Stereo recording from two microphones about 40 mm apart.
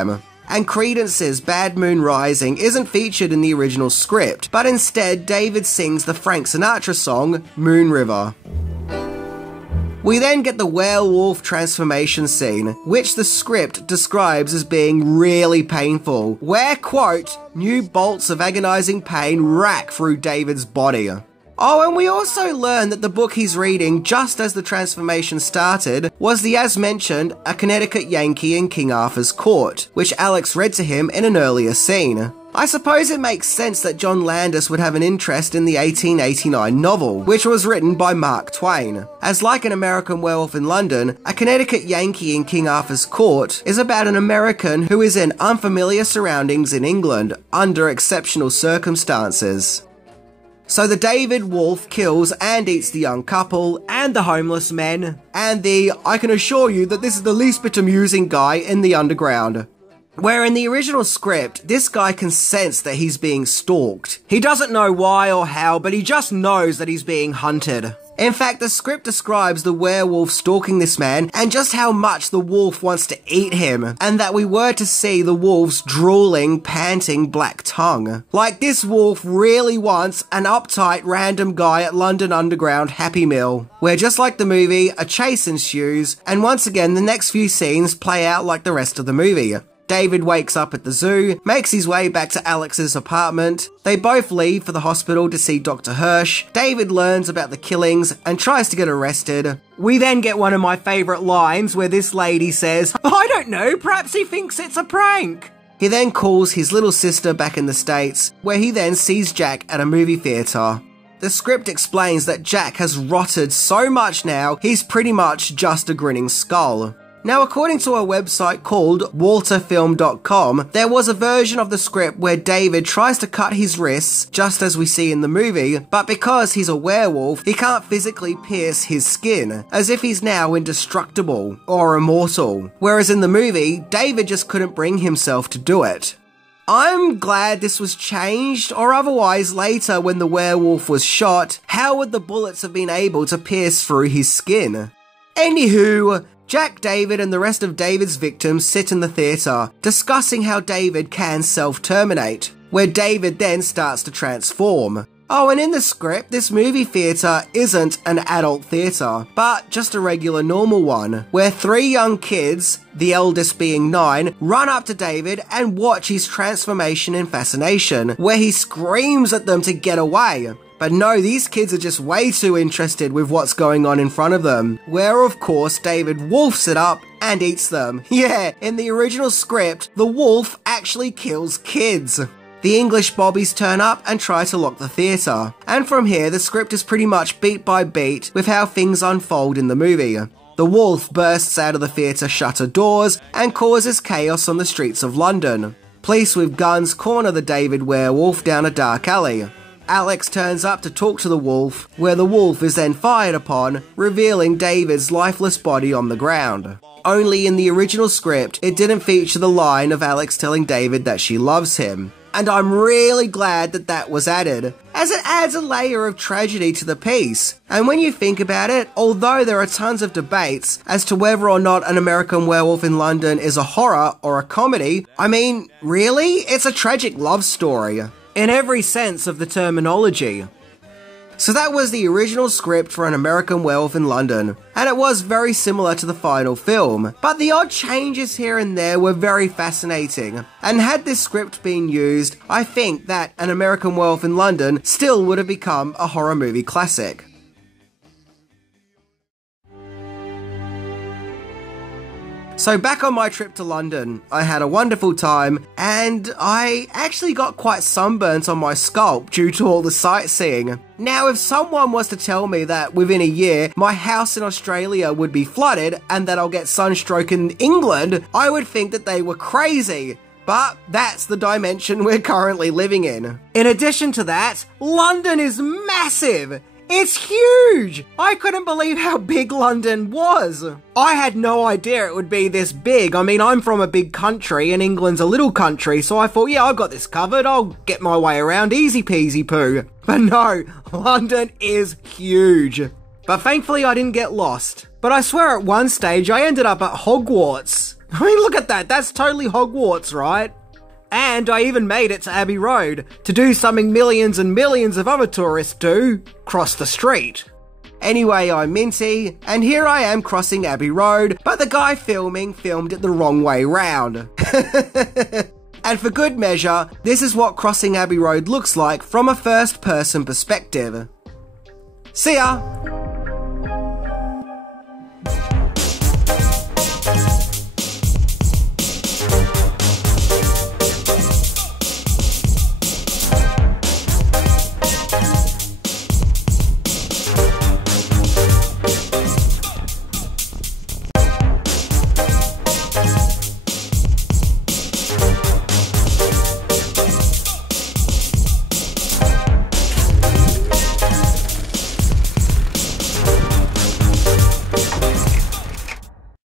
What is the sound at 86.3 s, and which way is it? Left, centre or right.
Speech, centre.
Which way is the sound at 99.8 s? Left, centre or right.
Centre.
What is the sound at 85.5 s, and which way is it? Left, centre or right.
Speech, centre.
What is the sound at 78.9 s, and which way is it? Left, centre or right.
Speech, centre.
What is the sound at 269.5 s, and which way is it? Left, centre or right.
Speech, centre.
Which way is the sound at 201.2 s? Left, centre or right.
Centre.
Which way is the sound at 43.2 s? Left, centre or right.
Centre.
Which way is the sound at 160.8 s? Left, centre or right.
Centre.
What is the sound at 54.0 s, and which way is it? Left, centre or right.
Speech, centre.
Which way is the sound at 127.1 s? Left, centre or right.
Centre.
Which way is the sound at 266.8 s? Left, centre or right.
Right.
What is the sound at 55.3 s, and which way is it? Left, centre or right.
Speech, centre.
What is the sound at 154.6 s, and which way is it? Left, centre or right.
Speech, centre.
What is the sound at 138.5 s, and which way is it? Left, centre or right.
Speech, centre.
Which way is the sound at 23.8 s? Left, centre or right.
Centre.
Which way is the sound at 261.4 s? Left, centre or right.
Right.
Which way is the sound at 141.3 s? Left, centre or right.
Centre.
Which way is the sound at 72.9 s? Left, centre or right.
Centre.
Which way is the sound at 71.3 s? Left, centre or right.
Centre.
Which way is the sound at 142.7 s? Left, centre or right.
Centre.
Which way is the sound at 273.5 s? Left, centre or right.
Left.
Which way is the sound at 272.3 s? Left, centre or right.
Right.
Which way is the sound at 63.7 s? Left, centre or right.
Centre.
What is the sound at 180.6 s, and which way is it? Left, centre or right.
Speech, centre.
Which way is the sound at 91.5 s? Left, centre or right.
Centre.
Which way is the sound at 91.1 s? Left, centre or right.
Centre.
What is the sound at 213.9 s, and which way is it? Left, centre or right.
Speech, centre.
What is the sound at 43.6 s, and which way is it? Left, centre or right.
Speech, centre.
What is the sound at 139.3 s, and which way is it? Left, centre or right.
Speech, centre.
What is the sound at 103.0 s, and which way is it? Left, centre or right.
Speech, centre.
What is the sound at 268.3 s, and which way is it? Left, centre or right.
Speech, right.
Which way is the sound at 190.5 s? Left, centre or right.
Centre.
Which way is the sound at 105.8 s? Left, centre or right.
Centre.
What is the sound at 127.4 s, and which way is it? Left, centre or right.
Speech, centre.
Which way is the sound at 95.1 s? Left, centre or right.
Centre.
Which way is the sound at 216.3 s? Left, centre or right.
Centre.